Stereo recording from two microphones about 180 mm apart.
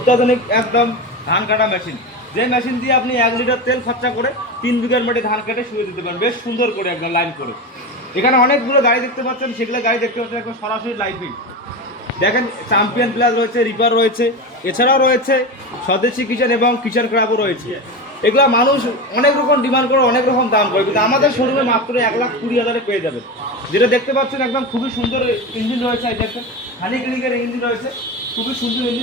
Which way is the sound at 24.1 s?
45° left (ahead or behind).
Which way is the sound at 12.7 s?
60° left (ahead or behind).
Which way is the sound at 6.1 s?
50° left (ahead or behind).